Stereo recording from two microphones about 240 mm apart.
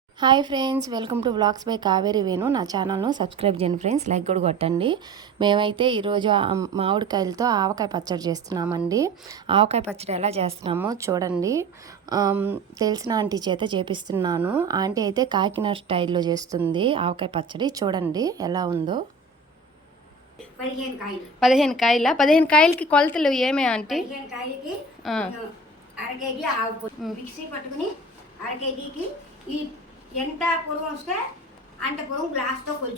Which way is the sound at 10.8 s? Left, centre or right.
Centre.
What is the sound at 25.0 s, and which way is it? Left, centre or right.
A woman's voice, centre.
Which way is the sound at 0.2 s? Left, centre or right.
Centre.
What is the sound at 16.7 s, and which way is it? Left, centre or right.
A woman's voice, right.